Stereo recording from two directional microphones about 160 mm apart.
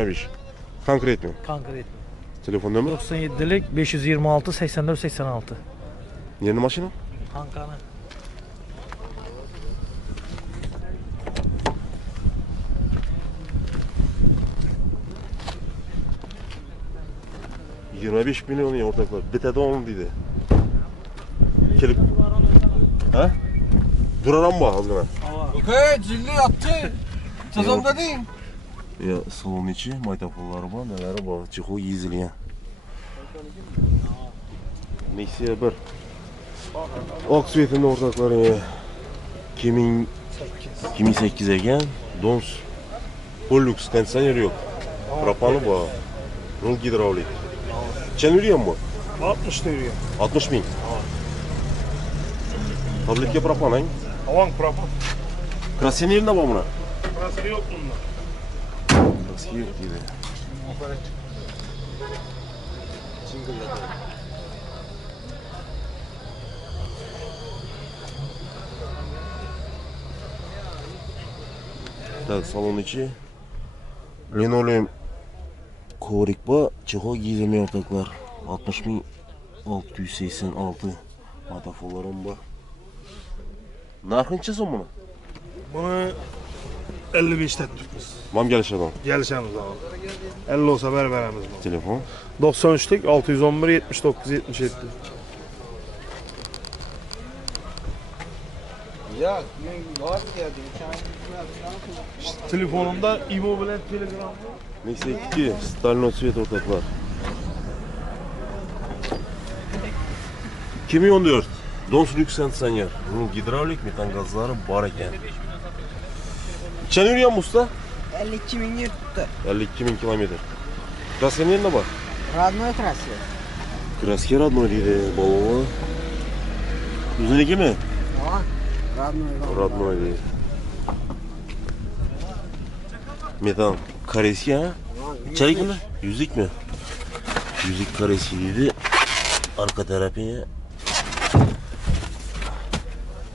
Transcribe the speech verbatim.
Konkretno. Konkretno. Telefon nomer? doksan yedilik besh yuz yigirma olti sakson to'rt sakson olti. Yeni mashina? Ankara. yigirma besh milyon o'rtoqlar. Bitada olin deydi. Kelib. Ha? Duraram bu ozgina. Okay, jilli yaptı. Tazamda değil. Ya salon içi maytafonları var, neler var. Çıkı yizilgan. Nexia bir. Oq svetinde o'rtoqlar. ikki ming sakkiz ekan. Dons. Pollux konditsioner yo'q. Propani bor. Rul gidravlik. Qancha yurgan bu? altmış ta yurgan. altmış ming. Tabletga propan ang? Avan propan. Krasnerda bormi buni? Krasner yo'q bunda. Krasner yo'q deydi. Так, salon içi linoleum kovrik bor, chexo yigirma o'rtoqlar. altmış ming olti yuz sakson olti matafonlarim bor. Narxi qancha so'm buni? Buni ellik besh ta tutibmiz. Mam kelishadi. Kelishamiz abi. ellik olsa ber beramiz. Telefon doksan uchlik olti yuz o'n bir yetmish to'qqiz yetmish yetti. Ya, men var geldim. Telefonumda İmo bilen Telegram'da. Neyse iki, Stalino Svet ortaklar. iki ming o'n to'rt. Dons Lux konditsioner. Bunun gidravlik metan gazları var ekan. Qancha yurgan usta? ellik ikki ming yuribdi. ellik ikki ming kilometr. Krasner ne bor? Radnoy Krasner. Krasner Radnoy deydi balovi. O'ziniki mi? Ha. Родной deydi. Metan koreyski ha? Çelik mi? Yüzük mü? Yüzük koreyski deydi. Arka tarafiye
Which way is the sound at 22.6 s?
Centre (ahead or behind).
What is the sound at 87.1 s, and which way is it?
A man's voice, 15° left (ahead or behind).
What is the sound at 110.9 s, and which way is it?
Speech, centre (ahead or behind).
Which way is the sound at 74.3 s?
5° left (ahead or behind).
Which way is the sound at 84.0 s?
5° right (ahead or behind).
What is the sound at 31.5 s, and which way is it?
Speech, 20° left (ahead or behind).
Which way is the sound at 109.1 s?
Centre (ahead or behind).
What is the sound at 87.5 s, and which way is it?
Speech, centre (ahead or behind).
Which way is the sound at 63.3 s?
Centre (ahead or behind).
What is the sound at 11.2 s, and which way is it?
Vehicle, centre (ahead or behind).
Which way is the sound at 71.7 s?
Centre (ahead or behind).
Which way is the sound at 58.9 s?
Centre (ahead or behind).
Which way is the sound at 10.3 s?
Centre (ahead or behind).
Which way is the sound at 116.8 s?
Centre (ahead or behind).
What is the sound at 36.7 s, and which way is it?
Speech, centre (ahead or behind).